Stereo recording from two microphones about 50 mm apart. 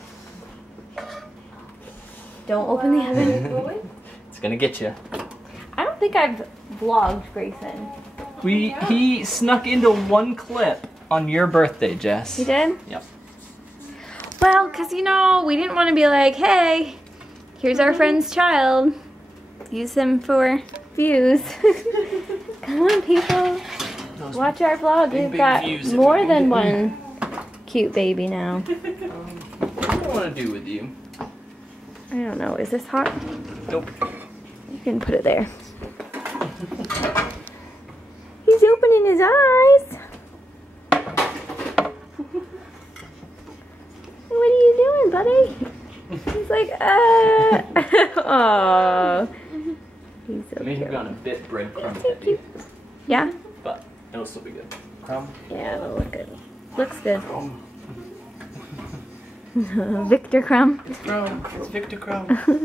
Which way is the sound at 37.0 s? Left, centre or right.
Left.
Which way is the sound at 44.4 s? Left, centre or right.
Left.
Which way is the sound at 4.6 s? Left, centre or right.
Left.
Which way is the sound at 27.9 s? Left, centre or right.
Centre.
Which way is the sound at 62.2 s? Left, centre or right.
Left.